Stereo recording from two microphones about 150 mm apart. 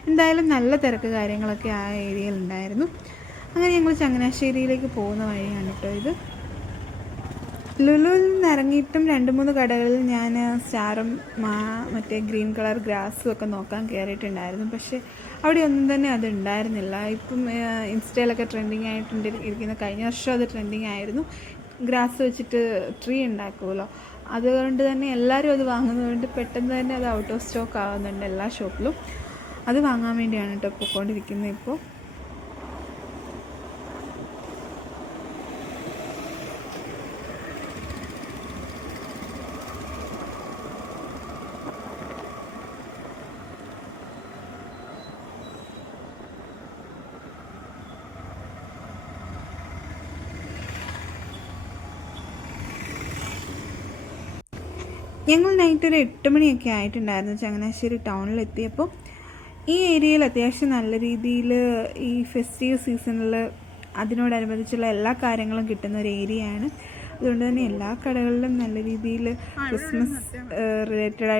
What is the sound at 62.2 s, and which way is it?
A woman's voice, 15° left (ahead or behind).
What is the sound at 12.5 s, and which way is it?
A woman's voice, 10° left (ahead or behind).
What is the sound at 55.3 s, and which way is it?
A woman's voice, 15° left (ahead or behind).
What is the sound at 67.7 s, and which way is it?
A woman's voice, 10° left (ahead or behind).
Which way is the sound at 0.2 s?
5° left (ahead or behind).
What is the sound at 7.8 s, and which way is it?
A woman's voice, 15° left (ahead or behind).